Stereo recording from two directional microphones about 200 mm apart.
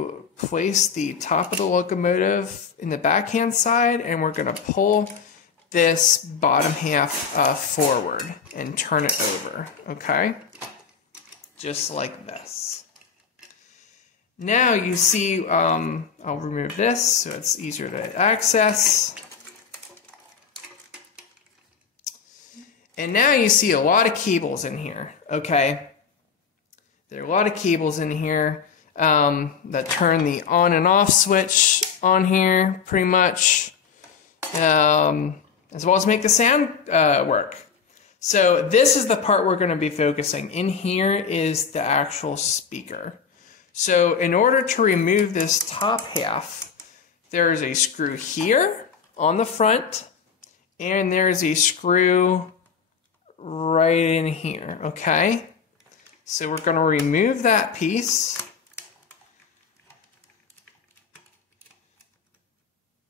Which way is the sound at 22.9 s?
45° left (ahead or behind).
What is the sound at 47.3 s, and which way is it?
Speech, 40° left (ahead or behind).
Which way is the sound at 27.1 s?
40° left (ahead or behind).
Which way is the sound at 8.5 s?
40° left (ahead or behind).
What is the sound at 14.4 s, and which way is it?
Speech, 40° left (ahead or behind).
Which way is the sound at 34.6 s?
40° left (ahead or behind).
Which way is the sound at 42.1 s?
35° left (ahead or behind).